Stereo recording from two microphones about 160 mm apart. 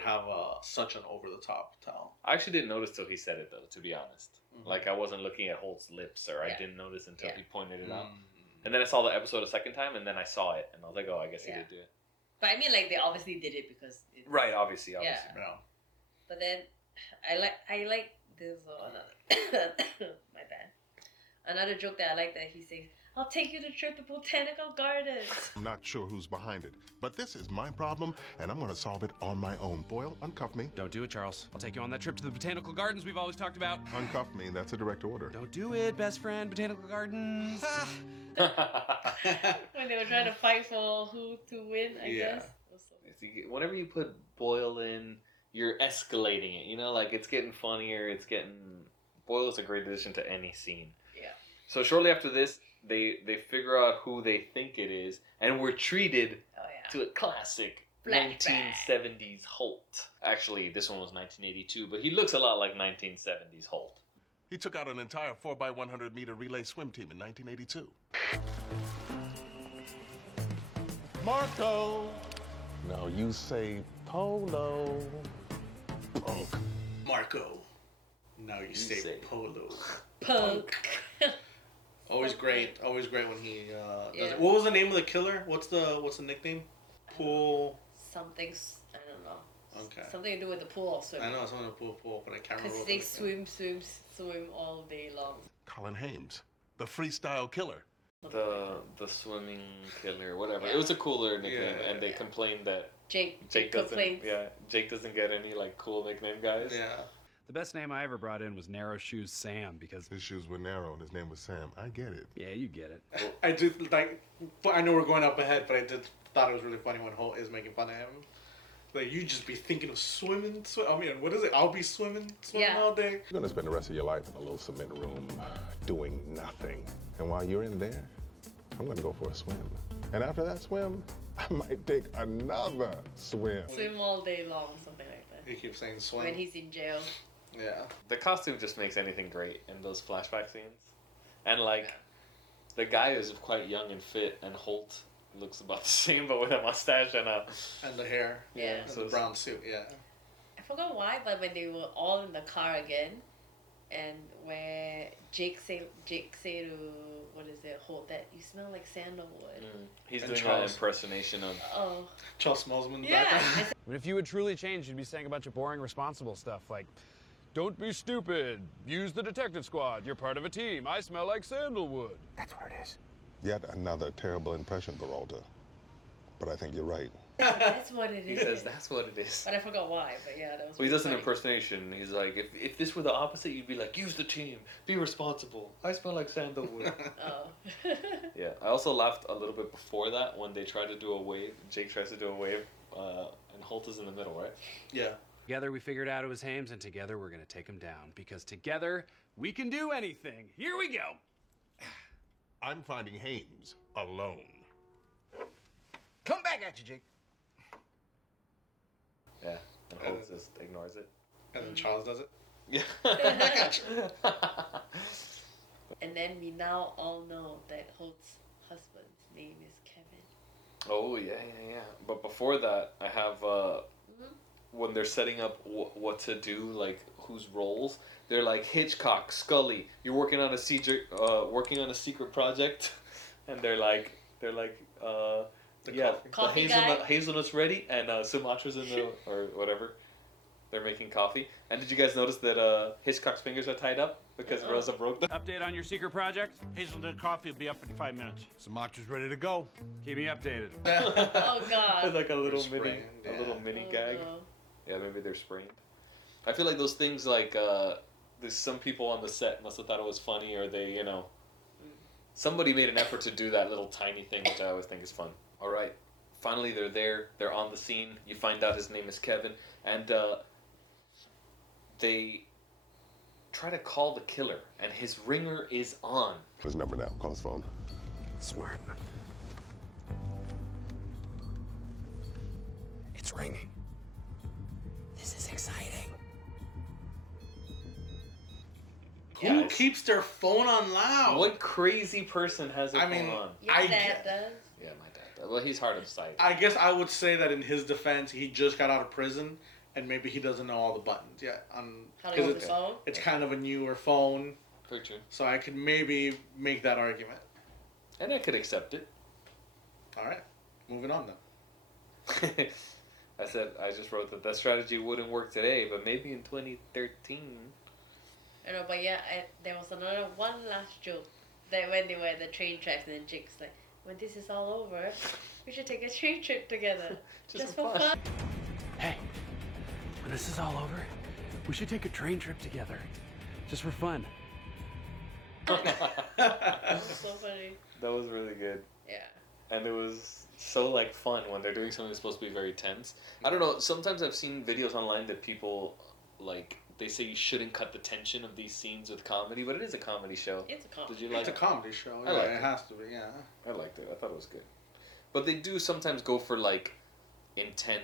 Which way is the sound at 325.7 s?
60° right (ahead or behind).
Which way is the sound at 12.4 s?
60° right (ahead or behind).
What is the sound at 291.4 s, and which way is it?
Speech, 15° left (ahead or behind).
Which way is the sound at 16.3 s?
65° right (ahead or behind).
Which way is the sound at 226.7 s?
30° left (ahead or behind).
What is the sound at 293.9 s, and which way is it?
A woman's voice, 55° right (ahead or behind).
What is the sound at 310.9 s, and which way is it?
Speech, 90° left.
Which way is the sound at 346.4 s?
35° left (ahead or behind).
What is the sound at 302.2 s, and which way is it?
Speech, 55° right (ahead or behind).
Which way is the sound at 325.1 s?
15° left (ahead or behind).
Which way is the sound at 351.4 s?
90° left.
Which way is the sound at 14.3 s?
15° left (ahead or behind).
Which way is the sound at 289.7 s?
90° left.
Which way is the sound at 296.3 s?
90° left.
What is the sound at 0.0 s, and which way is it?
Speech, 90° left.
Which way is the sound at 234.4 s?
15° left (ahead or behind).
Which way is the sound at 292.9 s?
90° left.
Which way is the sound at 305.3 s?
90° left.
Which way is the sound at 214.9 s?
20° left (ahead or behind).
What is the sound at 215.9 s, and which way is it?
Speech, 55° right (ahead or behind).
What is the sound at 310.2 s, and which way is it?
Speech, 90° left.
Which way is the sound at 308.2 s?
25° left (ahead or behind).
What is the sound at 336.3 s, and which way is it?
Chuckle, 90° left.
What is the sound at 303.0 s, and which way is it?
A man's voice, 90° left.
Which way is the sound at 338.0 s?
20° left (ahead or behind).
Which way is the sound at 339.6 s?
20° left (ahead or behind).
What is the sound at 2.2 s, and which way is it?
Speech, 15° left (ahead or behind).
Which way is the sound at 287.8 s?
Centre (ahead or behind).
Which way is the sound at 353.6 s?
25° left (ahead or behind).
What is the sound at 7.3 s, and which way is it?
Speech, 30° left (ahead or behind).